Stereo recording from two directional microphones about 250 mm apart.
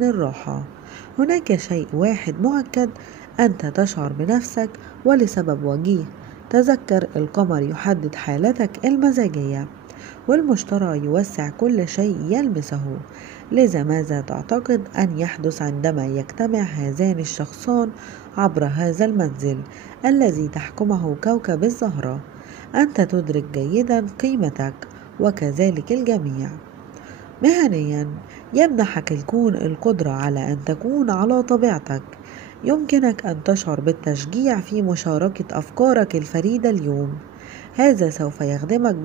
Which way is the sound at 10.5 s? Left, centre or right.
Right.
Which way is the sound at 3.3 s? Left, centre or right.
Centre.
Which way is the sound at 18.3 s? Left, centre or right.
Centre.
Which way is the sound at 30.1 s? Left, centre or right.
Centre.